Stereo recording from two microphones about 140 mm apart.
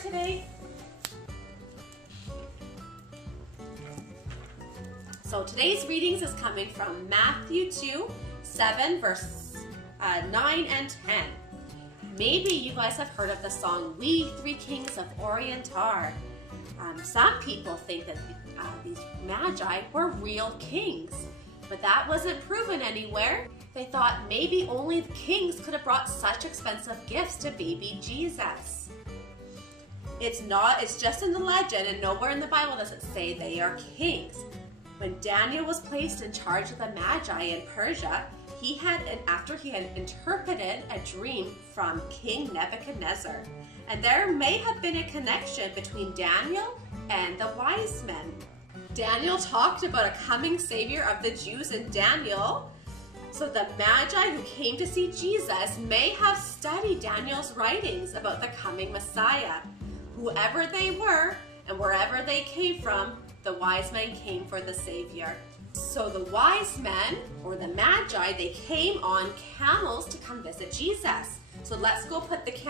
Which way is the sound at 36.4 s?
25° right (ahead or behind).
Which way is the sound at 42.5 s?
25° right (ahead or behind).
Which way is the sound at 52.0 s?
25° right (ahead or behind).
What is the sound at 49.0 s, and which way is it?
A woman's voice, 25° right (ahead or behind).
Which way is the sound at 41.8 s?
40° right (ahead or behind).